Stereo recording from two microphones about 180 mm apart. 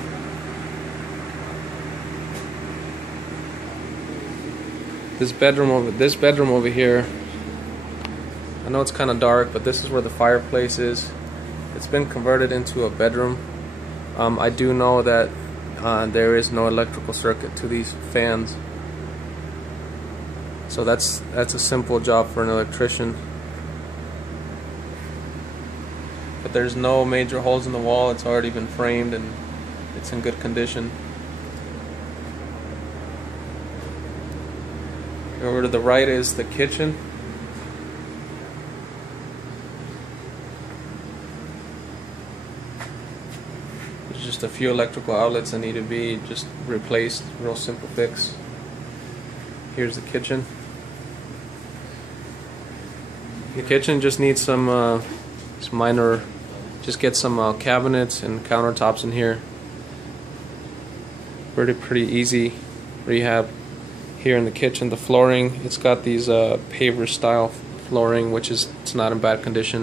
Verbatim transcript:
This bedroom over this bedroom over here, I know it's kind of dark, but this is where the fireplace is. It's been converted into a bedroom. Um, I do know that uh, there is no electrical circuit to these fans, so that's that's a simple job for an electrician. But there's no major holes in the wall. It's already been framed and it's in good condition. Over to the right is the kitchen. There's just a few electrical outlets that need to be just replaced. Real simple fix. Here's the kitchen. The kitchen just needs some, uh, some minor, just get some uh, cabinets and countertops in here. Pretty pretty easy rehab. Here in the kitchen, the flooring, it's got these uh, paver style flooring, which is it's not in bad condition.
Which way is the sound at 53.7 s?
5° left (ahead or behind).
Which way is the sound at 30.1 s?
5° left (ahead or behind).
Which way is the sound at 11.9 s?
10° left (ahead or behind).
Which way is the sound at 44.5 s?
5° left (ahead or behind).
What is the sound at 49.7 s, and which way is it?
Speech, 10° left (ahead or behind).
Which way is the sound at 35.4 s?
5° left (ahead or behind).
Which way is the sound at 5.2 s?
5° right (ahead or behind).